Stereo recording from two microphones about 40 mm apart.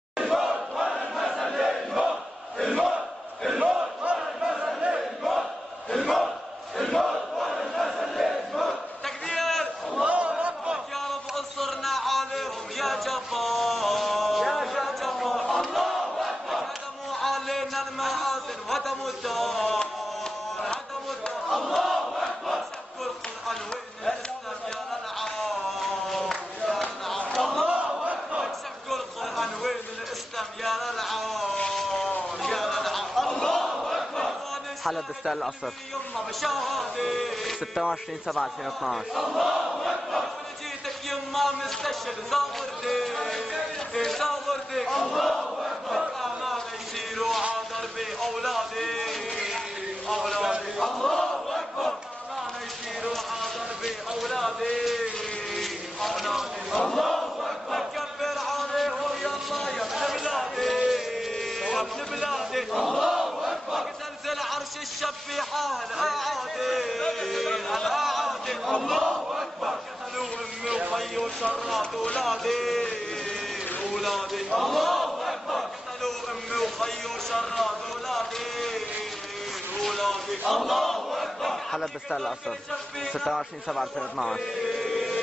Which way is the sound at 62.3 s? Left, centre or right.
Centre.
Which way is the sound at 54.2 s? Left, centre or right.
Centre.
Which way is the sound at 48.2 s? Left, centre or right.
Centre.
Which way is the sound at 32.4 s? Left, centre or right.
Centre.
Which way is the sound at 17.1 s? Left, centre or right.
Centre.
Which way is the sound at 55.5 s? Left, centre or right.
Centre.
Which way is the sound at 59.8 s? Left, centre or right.
Centre.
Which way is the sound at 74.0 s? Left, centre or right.
Centre.